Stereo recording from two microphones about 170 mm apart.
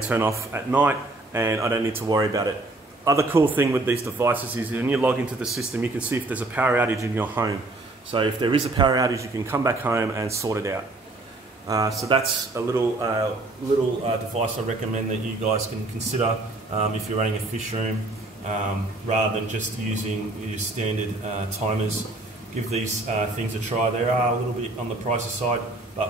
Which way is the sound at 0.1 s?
15° right (ahead or behind).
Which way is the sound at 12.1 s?
30° right (ahead or behind).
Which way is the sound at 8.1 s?
30° right (ahead or behind).